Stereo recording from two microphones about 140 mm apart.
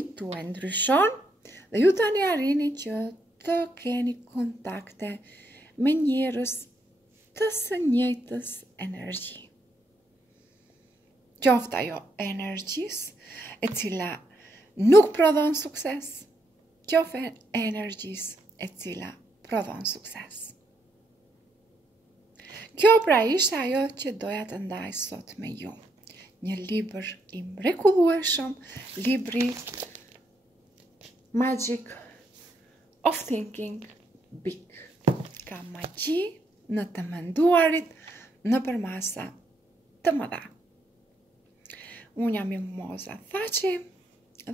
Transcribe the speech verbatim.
Tu e ndryshon dhe ju tani arrini që të keni kontakte me njerëz të së njëjtës energji. Qoftë ajo energjisë e cila nuk prodhon sukses, qoftë energjisë e cila prodhon sukses. Kjo pra ishte ajo që doja të ndaj sot me ju. Një libër i mrekullueshëm, libri Magic of Thinking Big. Ka magji në të menduarit në përmasa të mëdha. Unë jam Mimoza Thaçi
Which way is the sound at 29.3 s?
20° right (ahead or behind).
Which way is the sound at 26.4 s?
15° left (ahead or behind).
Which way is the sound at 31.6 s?
15° left (ahead or behind).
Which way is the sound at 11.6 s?
15° left (ahead or behind).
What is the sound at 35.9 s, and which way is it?
A woman's voice, 15° left (ahead or behind).